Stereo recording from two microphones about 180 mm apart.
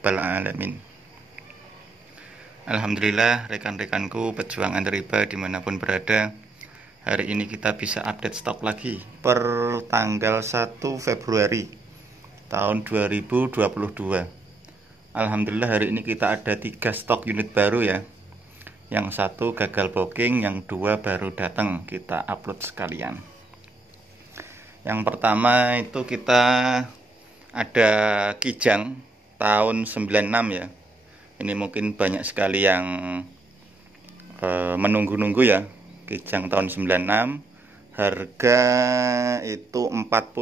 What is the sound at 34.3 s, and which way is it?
Speech, 10° right (ahead or behind).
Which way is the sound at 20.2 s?
10° right (ahead or behind).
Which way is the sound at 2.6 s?
5° right (ahead or behind).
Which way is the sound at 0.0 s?
10° right (ahead or behind).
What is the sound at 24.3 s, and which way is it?
Speech, 15° right (ahead or behind).